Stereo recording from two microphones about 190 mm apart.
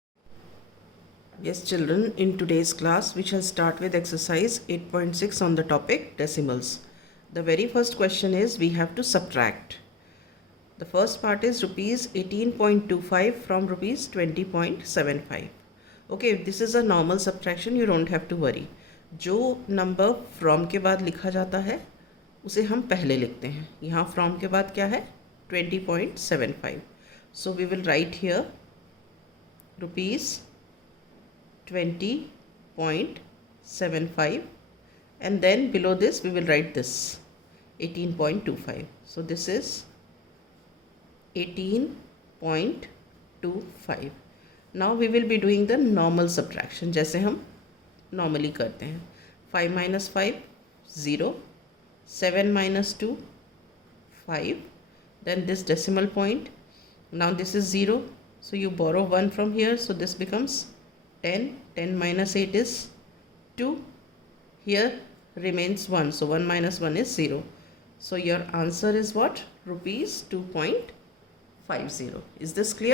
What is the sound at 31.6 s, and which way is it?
Speech, 55° left (ahead or behind).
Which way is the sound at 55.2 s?
55° left (ahead or behind).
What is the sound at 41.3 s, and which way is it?
A woman's voice, 55° left (ahead or behind).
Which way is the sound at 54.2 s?
55° left (ahead or behind).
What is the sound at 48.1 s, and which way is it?
Speech, 55° left (ahead or behind).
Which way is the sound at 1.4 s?
65° left (ahead or behind).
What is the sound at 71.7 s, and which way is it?
Speech, 70° left (ahead or behind).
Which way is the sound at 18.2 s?
60° left (ahead or behind).